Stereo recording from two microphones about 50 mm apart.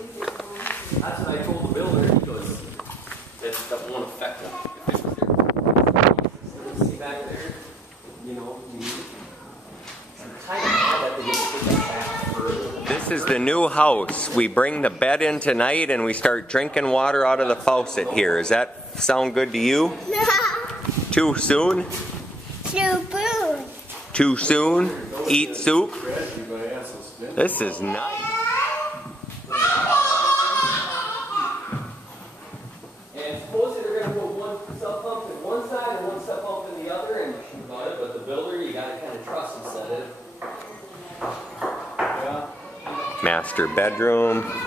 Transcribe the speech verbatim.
That's what I told the builder. He goes, that, that won't affect them. If it was there, see back there, you know, you kind of that they just put that back further. This is the new house. We bring the bed in tonight and we start drinking water out of the faucet here. Does that sound good to you? No. Too soon? Too soon. Too soon? Eat soup? This is nice. And supposedly they're going to put one sub pump in one side and one sub pump in the other, and about it, but the builder, you got to kind of trust and set it. Yeah. Master bedroom.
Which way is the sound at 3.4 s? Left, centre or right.
Left.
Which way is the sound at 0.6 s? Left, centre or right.
Left.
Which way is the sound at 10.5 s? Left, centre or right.
Centre.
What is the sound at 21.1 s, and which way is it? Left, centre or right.
Speech, centre.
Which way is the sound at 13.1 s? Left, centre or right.
Left.